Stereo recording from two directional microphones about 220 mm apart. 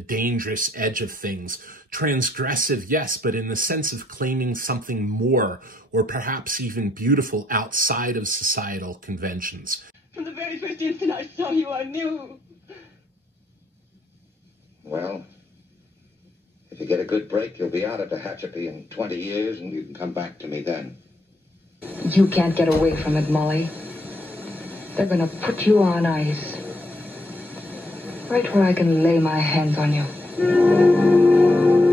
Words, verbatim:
dangerous edge of things. Transgressive, yes, but in the sense of claiming something more, or perhaps even beautiful outside of societal conventions. From the very first instant I saw you, I knew. Well, if you get a good break, you'll be out of Tehachapi in twenty years, and you can come back to me then. You can't get away from it, Molly. They're gonna put you on ice. Right where I can lay my hands on you.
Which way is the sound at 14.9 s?
10° right (ahead or behind).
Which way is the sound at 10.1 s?
10° right (ahead or behind).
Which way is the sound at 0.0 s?
40° right (ahead or behind).